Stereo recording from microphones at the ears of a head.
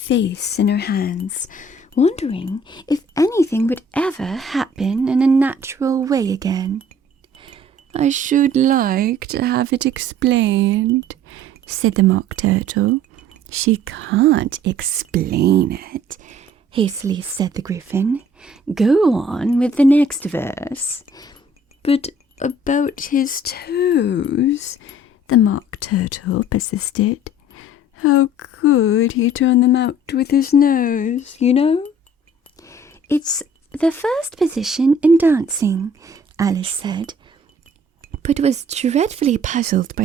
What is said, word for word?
face in her hands, wondering if anything would ever happen in a natural way again. "I should like to have it explained," said the Mock Turtle. "She can't explain it," hastily said the Gryphon. "Go on with the next verse." "But about his toes," the Mock Turtle persisted. "How could he turn them out with his nose, you know?" "It's the first position in dancing," Alice said, but was dreadfully puzzled by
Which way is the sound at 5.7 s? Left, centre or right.
Right.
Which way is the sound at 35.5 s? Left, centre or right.
Right.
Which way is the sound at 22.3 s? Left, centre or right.
Left.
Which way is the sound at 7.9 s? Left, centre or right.
Right.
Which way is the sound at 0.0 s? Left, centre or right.
Left.